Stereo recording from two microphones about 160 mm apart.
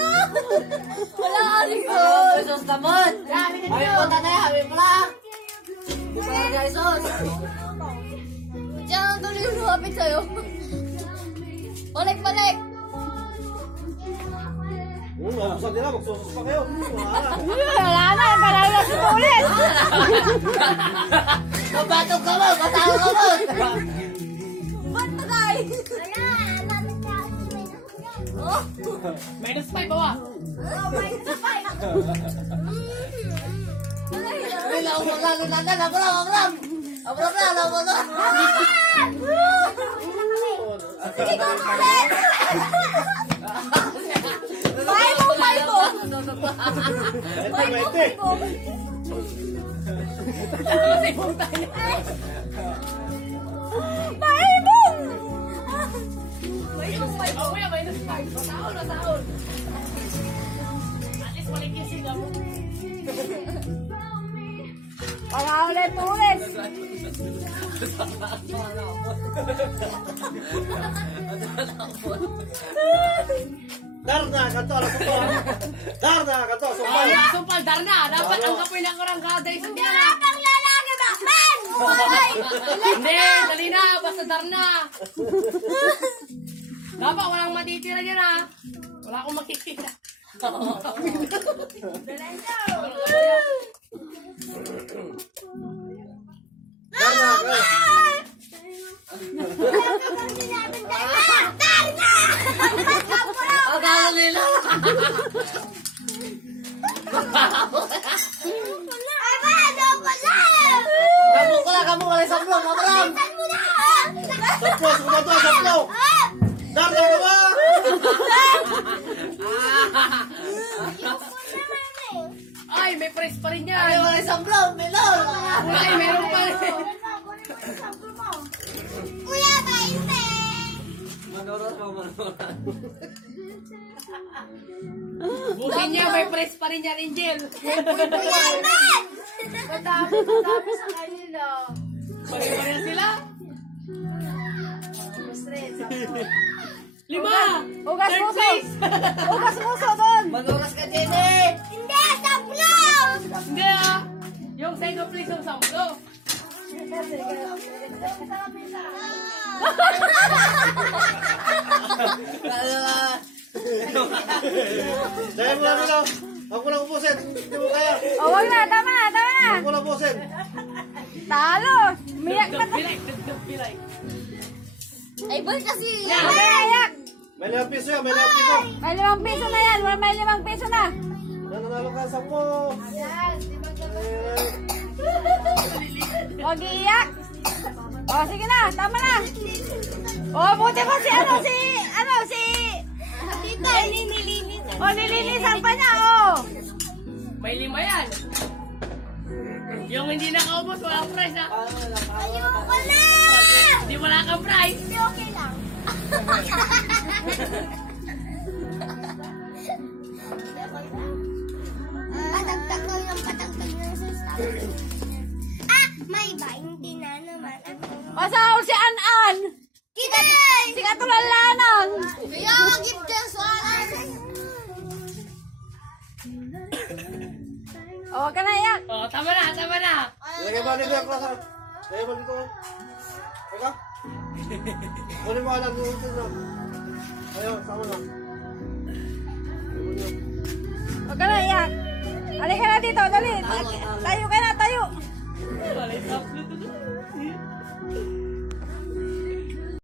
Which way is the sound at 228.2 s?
20° left (ahead or behind).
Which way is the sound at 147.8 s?
20° left (ahead or behind).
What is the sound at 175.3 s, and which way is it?
A child's voice, 25° right (ahead or behind).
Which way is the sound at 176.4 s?
10° left (ahead or behind).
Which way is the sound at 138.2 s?
15° right (ahead or behind).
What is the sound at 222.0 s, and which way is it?
Children playing, 20° right (ahead or behind).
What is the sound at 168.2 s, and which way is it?
Speech, 10° left (ahead or behind).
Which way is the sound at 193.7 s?
35° left (ahead or behind).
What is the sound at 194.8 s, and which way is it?
Speech, 10° right (ahead or behind).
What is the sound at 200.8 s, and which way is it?
Speech, 40° left (ahead or behind).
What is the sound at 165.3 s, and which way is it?
Speech, 50° right (ahead or behind).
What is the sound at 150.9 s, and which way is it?
Music, 40° right (ahead or behind).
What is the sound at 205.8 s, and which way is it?
Vehicle, 15° right (ahead or behind).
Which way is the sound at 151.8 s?
10° right (ahead or behind).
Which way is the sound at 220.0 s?
60° left (ahead or behind).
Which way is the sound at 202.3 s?
15° left (ahead or behind).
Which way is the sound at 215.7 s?
70° left (ahead or behind).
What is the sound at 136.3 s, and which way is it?
A woman's voice, 55° left (ahead or behind).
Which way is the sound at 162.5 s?
40° right (ahead or behind).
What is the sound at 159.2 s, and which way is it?
Music, 10° left (ahead or behind).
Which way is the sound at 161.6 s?
25° right (ahead or behind).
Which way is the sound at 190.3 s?
10° left (ahead or behind).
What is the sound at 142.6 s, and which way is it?
Speech, 45° left (ahead or behind).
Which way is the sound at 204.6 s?
15° left (ahead or behind).